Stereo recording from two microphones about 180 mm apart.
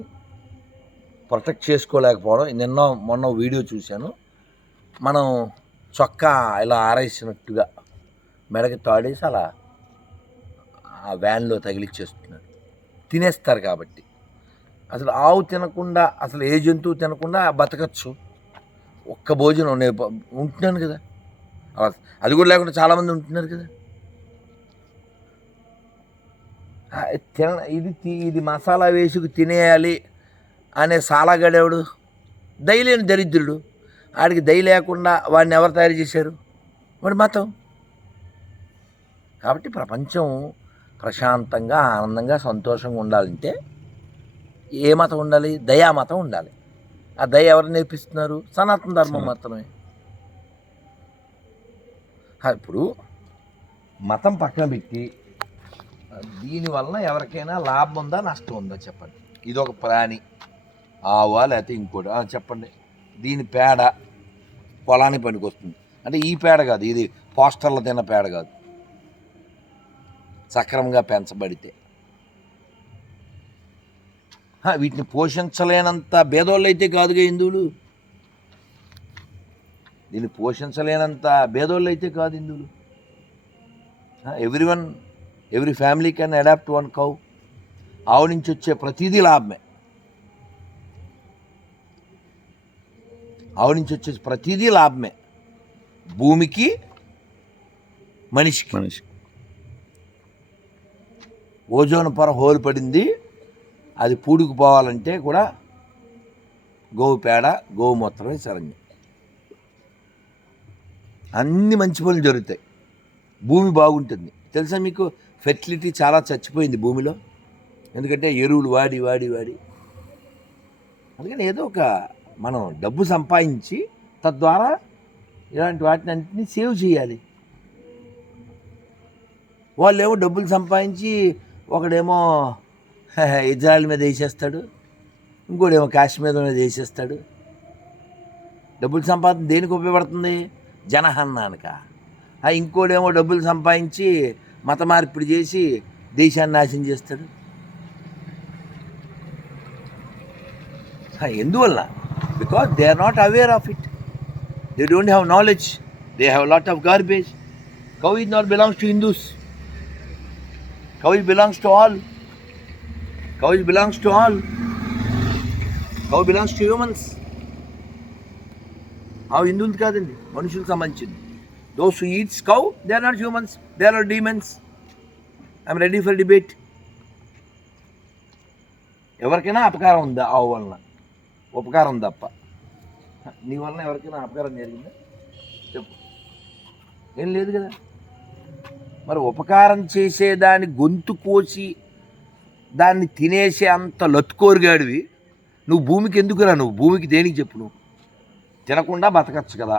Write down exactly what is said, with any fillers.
Protect చేసుకోలేకపోవడం. నిన్న మొన్న video చూశాను, మనం చొక్కా ఇలా ఆరేసినట్టుగా మెడకి తాడేసి అలా ఆ వ్యాన్లో తగిలిచ్చేస్తున్నారు. తినేస్తారు కాబట్టి. అసలు ఆవు తినకుండా, అసలు ఏ జంతువు తినకుండా బతకచ్చు. ఒక్క భోజనం నేను ఉంటున్నాను కదా, అది కూడా లేకుండా చాలామంది ఉంటున్నారు కదా. తిన ఇది ఇది మసాలా వేసుకు తినేయాలి అనే సాలాగడేవాడు దయ లేని దరిద్రుడు. ఆడికి దయ లేకుండా వాడిని ఎవరు తయారు చేశారు? వాడి మతం. కాబట్టి ప్రపంచం ప్రశాంతంగా, ఆనందంగా, సంతోషంగా ఉండాలంటే ఏ మతం ఉండాలి? దయా మతం ఉండాలి. ఆ దయ ఎవరు నేర్పిస్తున్నారు? సనాతన ధర్మం మాత్రమే. ఇప్పుడు మతం పక్కన పెట్టి దీనివల్ల ఎవరికైనా లాభం ఉందా నష్టం ఉందా చెప్పండి. ఇది ఒక ప్రాణి, ఆవా లేకపోతే ఇంకోటి చెప్పండి. దీని పేడ పొలానికి పనికి వస్తుంది అంటే ఈ పేడ కాదు, ఇది పోస్టర్లో తిన్న పేడ కాదు, సక్రమంగా పెంచబడితే. వీటిని పోషించలేనంత భేదోళ్ళు అయితే కాదుగా హిందువులు. దీన్ని పోషించలేనంత భేదోళ్ళు అయితే కాదు హిందువులు. Every one every family can adapt one cow. ఆవు నుంచి వచ్చే ప్రతిదీ లాభమే. ఆవు నుంచి వచ్చే ప్రతిదీ లాభమే, భూమికి, మనిషికి. మనిషి ఓజోన్ పొర హోలు పడింది, అది పూడుకుపోవాలంటే కూడా గోవు పేడ, గోవు మూత్రమే శరణ్యం. అన్ని మంచి పనులు జరుగుతాయి, భూమి బాగుంటుంది. తెలుసా మీకు, ఫెర్టిలిటీ చాలా చచ్చిపోయింది భూమిలో, ఎందుకంటే ఎరువులు వాడి వాడి వాడి. అందుకని ఏదో ఒక మనం డబ్బు సంపాదించి తద్వారా ఇలాంటి వాటిని అన్నింటినీ సేవ్ చేయాలి. వాళ్ళేమో డబ్బులు సంపాదించి ఒకడేమో ఇజ్రాయెల్ మీద వేసేస్తాడు, ఇంకోటేమో కాశ్మీర్ మీద వేసేస్తాడు. డబ్బులు సంపాదన దేనికి ఉపయోగపడుతుంది? జనహన్నానిక. ఇంకోటేమో డబ్బులు సంపాదించి మత మార్పిడి చేసి దేశాన్ని నాశనం చేస్తాడు. ఎందువల్ల? Because they are not aware of it. They don't have knowledge. They have lot of garbage. Cow is not belongs to Hindus. Cow is belongs to all. Cow is belongs to all. Cow belongs to humans. ఆవు హిందువులు కాదండి, మనుషులకు సంబంధించింది. Those who eats cow, they are not humans, they are demons. I am ready for debate. ఎవరికైనా అపకారం ఉందా ఆవు వలన? ఉపకారం తప్ప. నీ వలన ఎవరికైనా అపకారం జరిగిందా చెప్పు? ఏం లేదు కదా. మరి ఉపకారం చేసేదాన్ని గొంతు కోసి దాన్ని తినేసే అంత లత్కోరుగాడివి నువ్వు భూమికి ఎందుకురా? నువ్వు భూమికి దేనికి చెప్పు? నువ్వు తినకుండా బతకచ్చు కదా.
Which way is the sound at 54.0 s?
45° left (ahead or behind).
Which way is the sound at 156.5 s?
Centre (ahead or behind).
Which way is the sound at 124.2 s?
25° left (ahead or behind).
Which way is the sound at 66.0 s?
20° left (ahead or behind).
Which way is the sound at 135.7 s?
20° left (ahead or behind).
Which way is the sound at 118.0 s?
30° left (ahead or behind).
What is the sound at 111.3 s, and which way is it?
A man's voice, 15° left (ahead or behind).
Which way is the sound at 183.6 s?
5° right (ahead or behind).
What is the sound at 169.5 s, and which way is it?
A man's voice, 20° right (ahead or behind).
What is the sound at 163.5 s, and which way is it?
Speech, centre (ahead or behind).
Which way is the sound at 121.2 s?
20° left (ahead or behind).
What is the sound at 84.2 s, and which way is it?
A man's voice, 20° left (ahead or behind).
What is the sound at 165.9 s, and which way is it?
Speech, 45° right (ahead or behind).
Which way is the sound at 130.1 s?
25° left (ahead or behind).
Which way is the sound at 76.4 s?
55° left (ahead or behind).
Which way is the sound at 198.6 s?
5° right (ahead or behind).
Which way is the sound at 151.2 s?
15° left (ahead or behind).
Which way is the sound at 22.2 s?
5° left (ahead or behind).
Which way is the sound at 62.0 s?
30° left (ahead or behind).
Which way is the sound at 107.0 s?
20° left (ahead or behind).